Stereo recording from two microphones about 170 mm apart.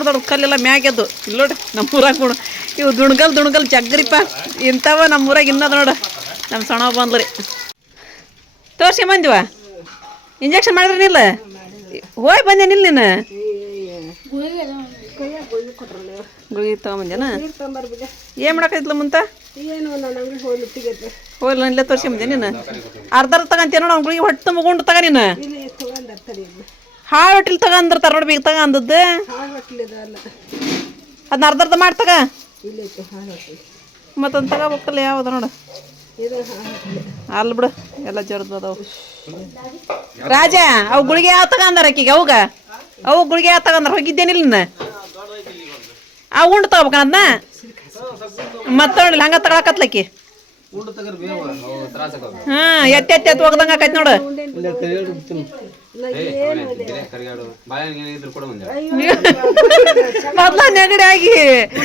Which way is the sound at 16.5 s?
20° right (ahead or behind).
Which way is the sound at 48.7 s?
5° right (ahead or behind).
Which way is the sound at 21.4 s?
10° right (ahead or behind).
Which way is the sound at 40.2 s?
15° right (ahead or behind).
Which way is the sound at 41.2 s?
20° right (ahead or behind).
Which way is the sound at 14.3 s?
60° right (ahead or behind).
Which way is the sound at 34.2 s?
15° right (ahead or behind).